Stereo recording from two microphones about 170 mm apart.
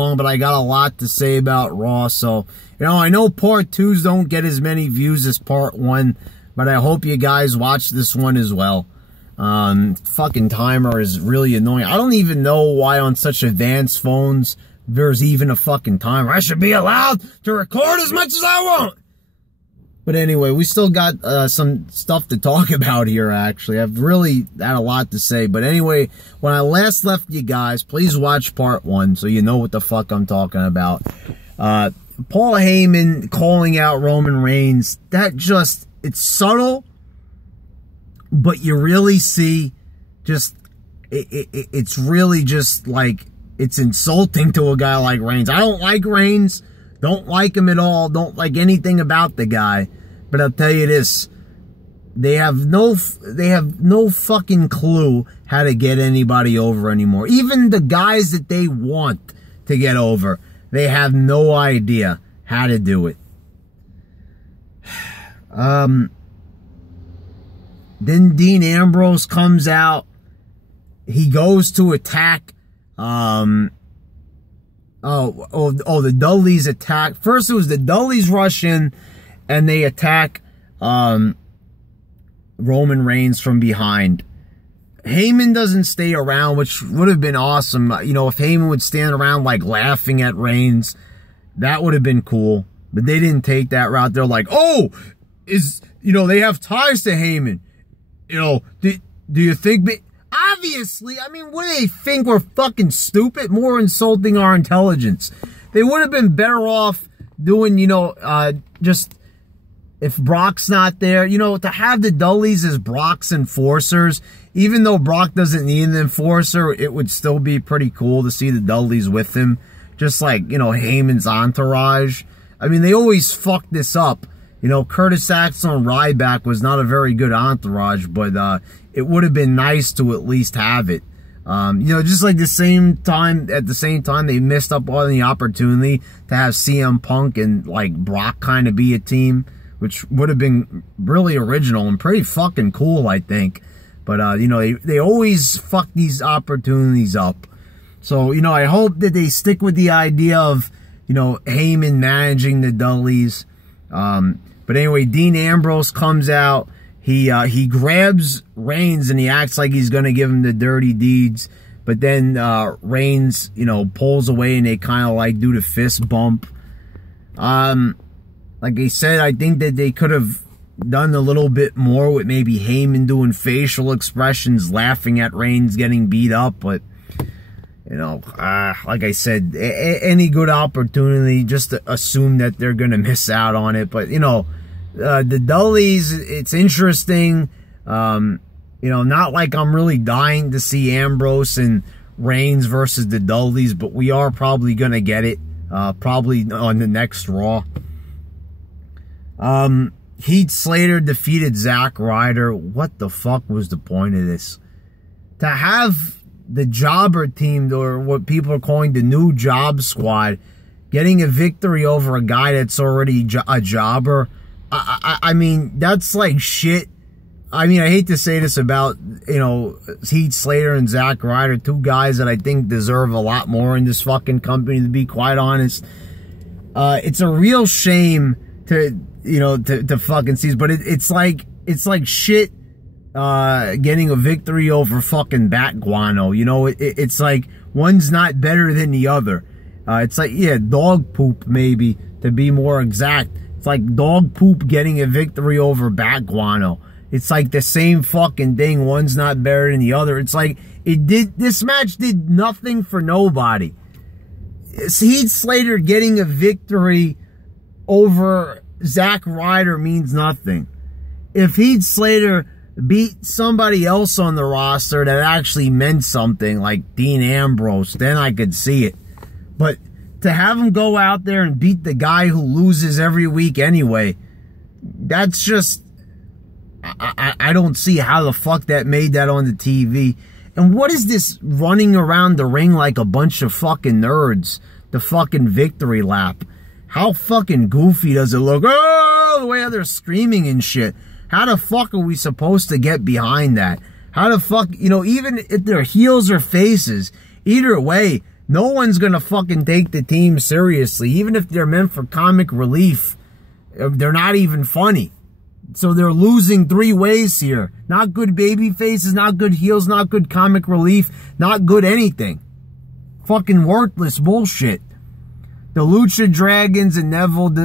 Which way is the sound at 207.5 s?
10° left (ahead or behind).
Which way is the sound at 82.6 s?
10° left (ahead or behind).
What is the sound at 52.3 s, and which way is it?
A man's voice, 10° left (ahead or behind).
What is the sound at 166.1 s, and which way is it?
Speech, 15° left (ahead or behind).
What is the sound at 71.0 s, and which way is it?
Speech, 15° left (ahead or behind).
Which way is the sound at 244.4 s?
5° left (ahead or behind).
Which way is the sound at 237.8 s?
5° left (ahead or behind).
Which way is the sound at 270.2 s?
10° left (ahead or behind).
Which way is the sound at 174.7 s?
10° left (ahead or behind).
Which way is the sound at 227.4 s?
10° left (ahead or behind).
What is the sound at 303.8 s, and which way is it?
Speech, 20° left (ahead or behind).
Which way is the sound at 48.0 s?
10° left (ahead or behind).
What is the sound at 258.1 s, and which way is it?
A man's voice, 5° left (ahead or behind).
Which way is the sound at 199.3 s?
5° left (ahead or behind).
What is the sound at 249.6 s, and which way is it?
A man's voice, 10° left (ahead or behind).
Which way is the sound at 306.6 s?
10° left (ahead or behind).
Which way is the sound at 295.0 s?
Centre (ahead or behind).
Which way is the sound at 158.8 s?
10° left (ahead or behind).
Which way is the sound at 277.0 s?
5° left (ahead or behind).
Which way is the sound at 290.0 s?
5° left (ahead or behind).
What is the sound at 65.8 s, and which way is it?
Speech, 10° left (ahead or behind).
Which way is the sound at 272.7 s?
5° left (ahead or behind).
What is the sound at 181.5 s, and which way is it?
Speech, 5° left (ahead or behind).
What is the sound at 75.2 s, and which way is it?
Speech, 15° left (ahead or behind).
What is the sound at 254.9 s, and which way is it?
A man's voice, centre (ahead or behind).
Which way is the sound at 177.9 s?
10° left (ahead or behind).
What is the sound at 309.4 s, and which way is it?
Speech, 15° left (ahead or behind).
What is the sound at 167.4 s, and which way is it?
Speech, 10° left (ahead or behind).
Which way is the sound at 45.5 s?
10° left (ahead or behind).